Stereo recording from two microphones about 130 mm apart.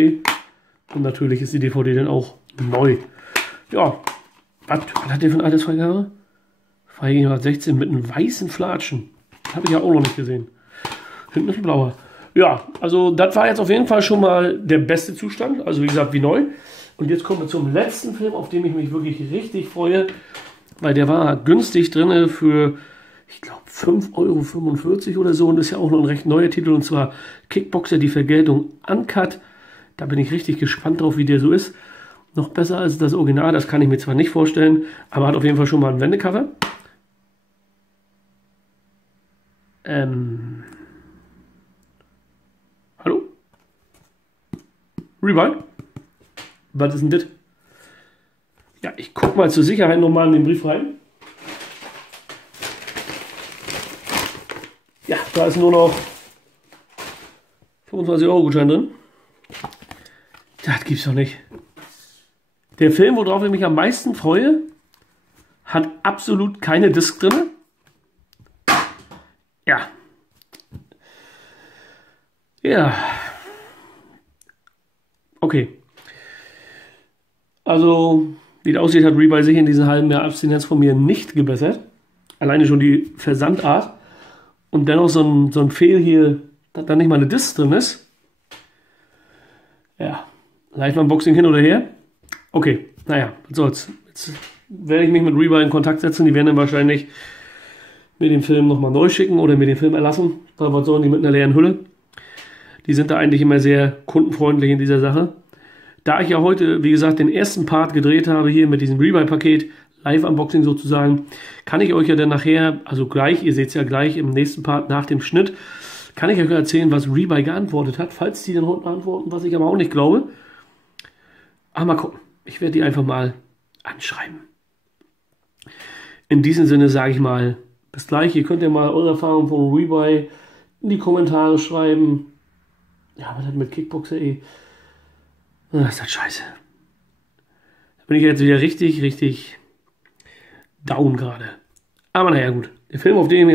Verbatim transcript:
Und natürlich ist die D V D dann auch neu. Ja, was, was hat der für eine Altersfreigabe? Freigabe sechzehn mit einem weißen Flatschen. Habe ich ja auch noch nicht gesehen. Hinten ist ein blauer. Ja, also das war jetzt auf jeden Fall schon mal der beste Zustand. Also wie gesagt, wie neu. Und jetzt kommen wir zum letzten Film, auf den ich mich wirklich richtig freue. Weil der war günstig drin für, ich glaube, fünf Euro fünfundvierzig oder so. Und das ist ja auch noch ein recht neuer Titel. Und zwar Kickboxer, die Vergeltung Uncut. Da bin ich richtig gespannt drauf, wie der so ist. Noch besser als das Original, das kann ich mir zwar nicht vorstellen. Aber hat auf jeden Fall schon mal ein Wendecover. Ähm... Hallo? Rewind? Was ist denn das? Ja, ich gucke mal zur Sicherheit nochmal in den Brief rein. Ja, da ist nur noch fünfundzwanzig Euro Gutschein drin. Das gibt's doch nicht. Der Film, worauf ich mich am meisten freue, hat absolut keine Disc drin. Ja. Ja. Okay. Also, wie das aussieht, hat Rebuy sich in diesem halben Jahr Abstinenz von mir nicht gebessert. Alleine schon die Versandart. Und dennoch so ein, so ein Fehl hier, dass da nicht mal eine Disc drin ist. Ja. Live-Unboxing hin oder her. Okay, naja, was soll's. Jetzt werde ich mich mit Rebuy in Kontakt setzen. Die werden dann wahrscheinlich mir den Film nochmal neu schicken oder mir den Film erlassen. Weil was sollen die mit einer leeren Hülle? Die sind da eigentlich immer sehr kundenfreundlich in dieser Sache. Da ich ja heute, wie gesagt, den ersten Part gedreht habe, hier mit diesem Rebuy-Paket, Live-Unboxing sozusagen, kann ich euch ja dann nachher, also gleich, ihr seht es ja gleich im nächsten Part nach dem Schnitt, kann ich euch erzählen, was Rebuy geantwortet hat, falls die dann heute antworten, was ich aber auch nicht glaube. Aber mal gucken. Ich werde die einfach mal anschreiben. In diesem Sinne sage ich mal, bis gleich. Ihr könnt ja mal eure Erfahrungen von Rebuy in die Kommentare schreiben. Ja, was hat mit Kickboxer eh? Ach, ist das scheiße. Da bin ich jetzt wieder richtig, richtig down gerade. Aber naja, gut. Der Film, auf den ich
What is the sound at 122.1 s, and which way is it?
Speech, 25° left (ahead or behind).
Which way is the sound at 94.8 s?
20° right (ahead or behind).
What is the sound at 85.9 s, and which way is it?
Speech, 25° right (ahead or behind).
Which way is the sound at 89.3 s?
Centre (ahead or behind).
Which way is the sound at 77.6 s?
25° right (ahead or behind).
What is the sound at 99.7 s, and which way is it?
A man's voice, 25° right (ahead or behind).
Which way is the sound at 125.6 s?
10° left (ahead or behind).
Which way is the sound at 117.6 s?
20° right (ahead or behind).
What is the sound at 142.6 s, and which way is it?
Speech, 25° right (ahead or behind).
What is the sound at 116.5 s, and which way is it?
Speech, centre (ahead or behind).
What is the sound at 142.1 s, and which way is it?
Speech, centre (ahead or behind).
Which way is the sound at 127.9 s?
20° left (ahead or behind).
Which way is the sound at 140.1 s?
10° left (ahead or behind).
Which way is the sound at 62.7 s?
15° left (ahead or behind).